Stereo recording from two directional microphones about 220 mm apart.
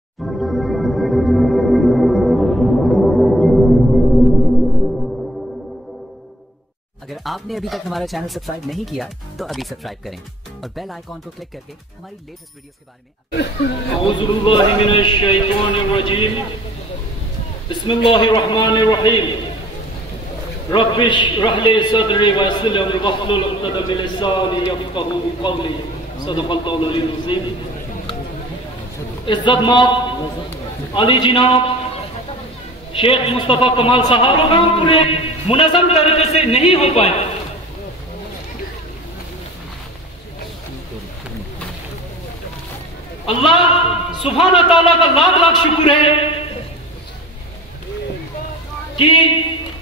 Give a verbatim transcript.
अगर आपने अभी तक हमारा चैनल सब्सक्राइब नहीं किया तो अभी सब्सक्राइब करें और बेल आइकॉन को क्लिक करके हमारी लेटेस्ट वीडियोस के बारे में औज़ुबिल्लाहि मिनश शैतानिर रजीम बिस्मिल्लाहिर रहमानिर रहीम रब्बिश रहली सदरी व यस्सिर ली वहलुल उक़दतम मिन लिसानी यफ़क़हू क़ौली सदक़ल्लाहुल अज़ीम। इज्जत माब अली जनाब शेख मुस्तफ़ा कमाल साहब प्रोग्राम पूरे मुनज़्ज़म तरीके से नहीं हो पाए। अल्लाह सुब्हाना ताला का लाख लाख शुक्र है कि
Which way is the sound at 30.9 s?
20° left (ahead or behind).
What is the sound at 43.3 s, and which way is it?
Speech, 25° left (ahead or behind).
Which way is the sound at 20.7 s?
20° left (ahead or behind).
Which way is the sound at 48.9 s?
25° left (ahead or behind).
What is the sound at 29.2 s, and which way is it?
A man's voice, 20° left (ahead or behind).